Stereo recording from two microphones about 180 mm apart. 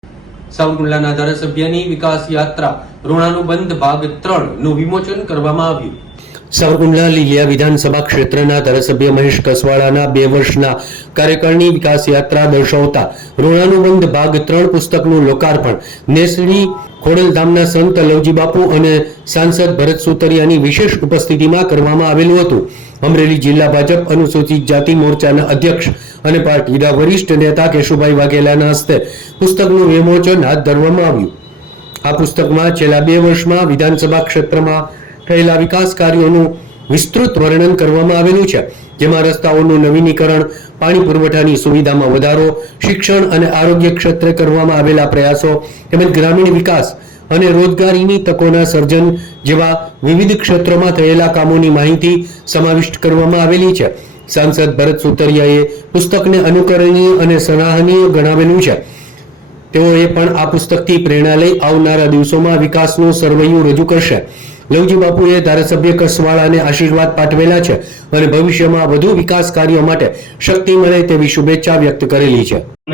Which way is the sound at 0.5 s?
Centre (ahead or behind).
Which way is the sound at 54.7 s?
50° right (ahead or behind).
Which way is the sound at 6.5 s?
50° right (ahead or behind).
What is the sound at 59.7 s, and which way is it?
A man's voice, 55° right (ahead or behind).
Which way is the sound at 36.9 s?
50° right (ahead or behind).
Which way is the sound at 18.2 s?
50° right (ahead or behind).